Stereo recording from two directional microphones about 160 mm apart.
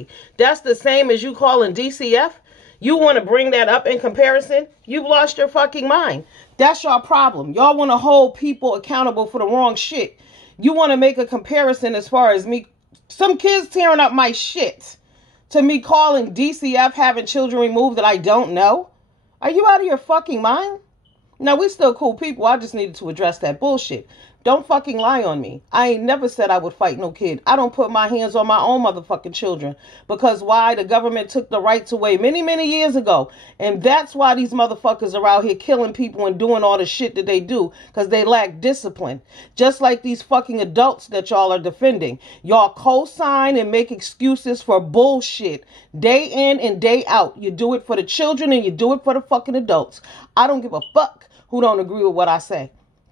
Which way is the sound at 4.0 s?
10° left (ahead or behind).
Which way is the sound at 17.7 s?
35° right (ahead or behind).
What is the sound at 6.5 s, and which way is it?
A man's voice, 30° right (ahead or behind).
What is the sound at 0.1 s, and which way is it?
Speech, 10° left (ahead or behind).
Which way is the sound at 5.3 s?
10° left (ahead or behind).